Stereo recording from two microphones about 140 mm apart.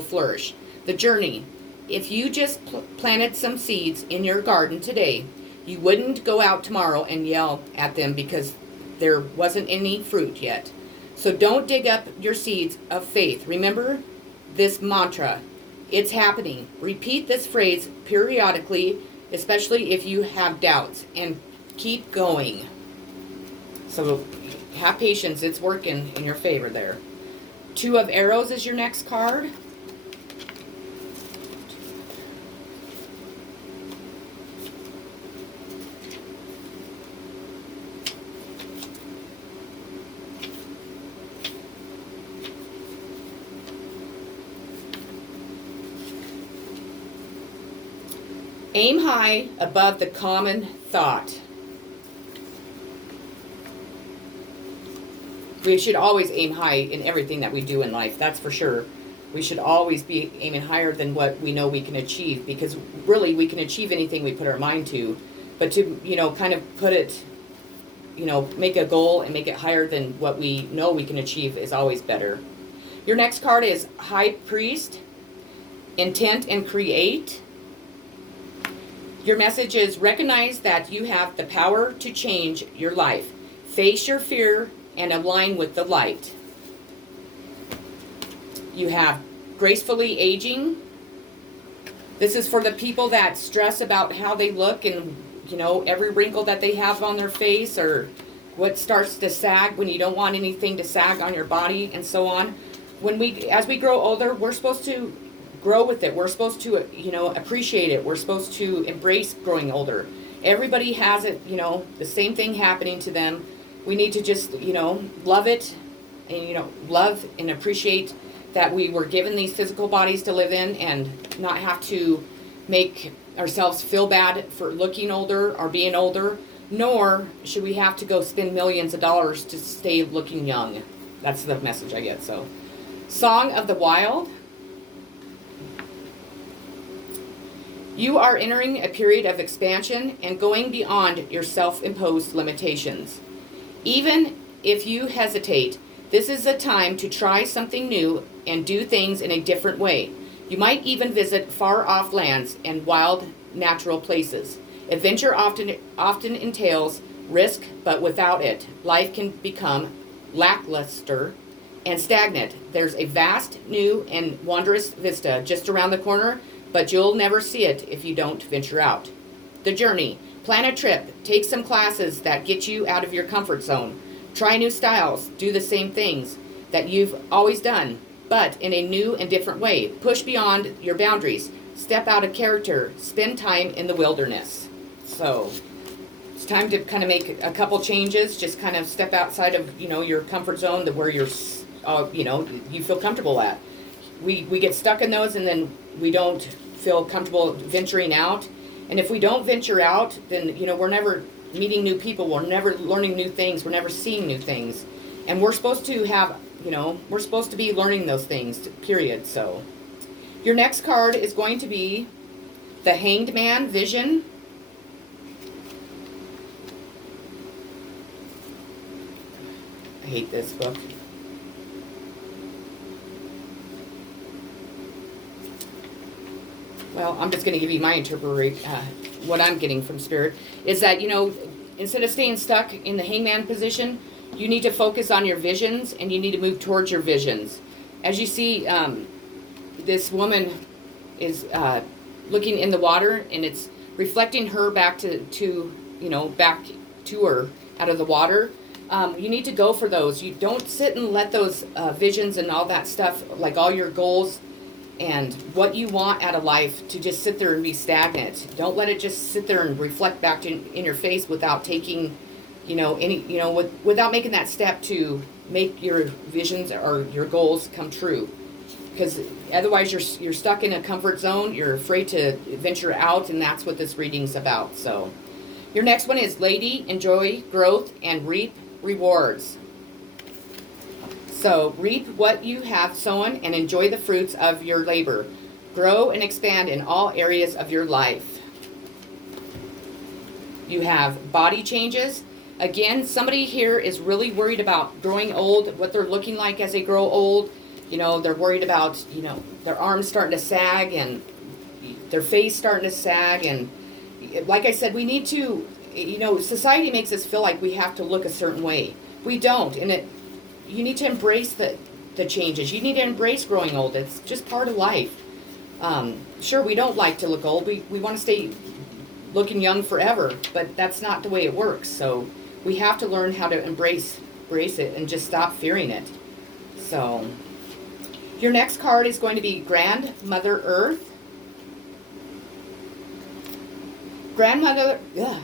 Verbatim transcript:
flourish. The journey. If you just pl- planted some seeds in your garden today, you wouldn't go out tomorrow and yell at them because there wasn't any fruit yet. So don't dig up your seeds of faith. Remember this mantra. It's happening. Repeat this phrase periodically, especially if you have doubts, and keep going. So have patience. It's working in your favor there. Two of Arrows is your next card. Aim high above the common thought. We should always aim high in everything that we do in life, that's for sure. We should always be aiming higher than what we know we can achieve, because really we can achieve anything we put our mind to. But to, you know, kind of put it, you know, make a goal and make it higher than what we know we can achieve is always better. Your next card is High Priest, Intent and Create. Your message is recognize that you have the power to change your life. Face your fear and align with the light. You have Gracefully Aging. This is for the people that stress about how they look and, you know, every wrinkle that they have on their face, or what starts to sag when you don't want anything to sag on your body and so on. When we, as we grow older, we're supposed to grow with it. We're supposed to, you know, appreciate it. We're supposed to embrace growing older. Everybody has it, you know, the same thing happening to them. We need to just, you know, love it and, you know, love and appreciate that we were given these physical bodies to live in, and not have to make ourselves feel bad for looking older or being older, nor should we have to go spend millions of dollars to stay looking young. That's the message I get. So, Song of the Wild. You are entering a period of expansion and going beyond your self-imposed limitations. Even if you hesitate, this is a time to try something new and do things in a different way. You might even visit far-off lands and wild natural places. Adventure often often entails risk, but without it, life can become lackluster and stagnant. There's a vast, new, and wondrous vista just around the corner, but you'll never see it if you don't venture out. The journey. Plan a trip. Take some classes that get you out of your comfort zone. Try new styles. Do the same things that you've always done, but in a new and different way. Push beyond your boundaries. Step out of character. Spend time in the wilderness. So, It's time to kind of make a couple changes. Just kind of step outside of, you know, your comfort zone, that where you're, uh, you know, you feel comfortable at. We, we get stuck in those, and then we don't feel comfortable venturing out. And if we don't venture out, then, you know, we're never meeting new people. We're never learning new things. We're never seeing new things. And we're supposed to have, you know, we're supposed to be learning those things, period. So your next card is going to be the Hanged Man Vision. I hate this book. Well, I'm just going to give you my interpretation. Uh, what I'm getting from Spirit is that, you know, instead of staying stuck in the hangman position, you need to focus on your visions, and you need to move towards your visions. As you see, um, this woman is uh, looking in the water, and it's reflecting her back to, to, you know, back to her out of the water. Um, you need to go for those. You don't sit and let those uh, visions and all that stuff, like all your goals and what you want out of life, to just sit there and be stagnant. Don't let it just sit there and reflect back in, in your face without taking, you know, any, you know, with, without making that step to make your visions or your goals come true. Because otherwise you're you're stuck in a comfort zone. You're afraid to venture out, and that's what this reading's about. So your next one is Lady, Enjoy Growth and Reap Rewards. So reap what you have sown and enjoy the fruits of your labor. Grow and expand in all areas of your life. You have body changes. Again, somebody here is really worried about growing old, what they're looking like as they grow old. You know, they're worried about, you know, their arms starting to sag and their face starting to sag. And like I said, we need to, you know, society makes us feel like we have to look a certain way. We don't. And it, you need to embrace the, the changes. You need to embrace growing old. It's just part of life. Um, sure, we don't like to look old. We, we want to stay looking young forever, but that's not the way it works. So we have to learn how to embrace, embrace it and just stop fearing it. So your next card is going to be Grandmother Earth. Grandmother, ugh,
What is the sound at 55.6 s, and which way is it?
Speech, 50° right (ahead or behind).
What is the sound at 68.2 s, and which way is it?
Speech, 50° right (ahead or behind).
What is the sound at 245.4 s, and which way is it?
Speech, 40° right (ahead or behind).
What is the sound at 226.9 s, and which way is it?
Speech, 50° right (ahead or behind).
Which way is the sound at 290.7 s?
45° right (ahead or behind).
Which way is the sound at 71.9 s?
45° right (ahead or behind).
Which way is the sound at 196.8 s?
50° right (ahead or behind).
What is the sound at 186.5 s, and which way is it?
Speech, 50° right (ahead or behind).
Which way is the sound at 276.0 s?
45° right (ahead or behind).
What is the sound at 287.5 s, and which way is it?
A woman's voice, 50° right (ahead or behind).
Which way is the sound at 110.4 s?
55° right (ahead or behind).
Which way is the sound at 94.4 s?
45° right (ahead or behind).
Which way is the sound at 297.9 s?
50° right (ahead or behind).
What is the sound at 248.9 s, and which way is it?
A woman's voice, 55° right (ahead or behind).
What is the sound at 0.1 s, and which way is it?
A woman's voice, 45° right (ahead or behind).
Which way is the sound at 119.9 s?
55° right (ahead or behind).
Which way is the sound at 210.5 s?
55° right (ahead or behind).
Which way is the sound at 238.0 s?
60° right (ahead or behind).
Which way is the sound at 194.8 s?
50° right (ahead or behind).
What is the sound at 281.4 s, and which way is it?
A woman's voice, 60° right (ahead or behind).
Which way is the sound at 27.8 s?
50° right (ahead or behind).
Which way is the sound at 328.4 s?
50° right (ahead or behind).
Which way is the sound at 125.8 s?
50° right (ahead or behind).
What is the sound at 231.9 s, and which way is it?
A woman's voice, 55° right (ahead or behind).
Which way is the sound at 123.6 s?
55° right (ahead or behind).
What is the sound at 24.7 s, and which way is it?
Speech, 50° right (ahead or behind).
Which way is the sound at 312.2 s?
50° right (ahead or behind).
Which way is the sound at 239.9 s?
55° right (ahead or behind).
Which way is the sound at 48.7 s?
50° right (ahead or behind).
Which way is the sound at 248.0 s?
45° right (ahead or behind).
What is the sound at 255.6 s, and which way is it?
A woman's voice, 50° right (ahead or behind).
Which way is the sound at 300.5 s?
50° right (ahead or behind).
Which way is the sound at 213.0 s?
50° right (ahead or behind).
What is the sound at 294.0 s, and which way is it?
A woman's voice, 40° right (ahead or behind).